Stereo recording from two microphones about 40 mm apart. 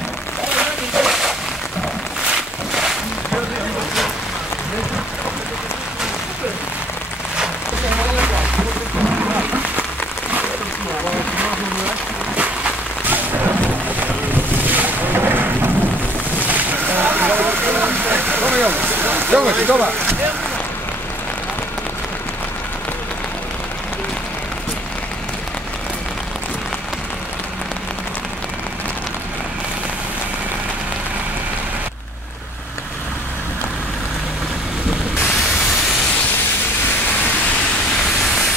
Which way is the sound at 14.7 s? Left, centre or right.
Right.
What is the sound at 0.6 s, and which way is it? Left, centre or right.
Splash, centre.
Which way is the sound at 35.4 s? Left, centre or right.
Centre.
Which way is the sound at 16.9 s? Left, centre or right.
Right.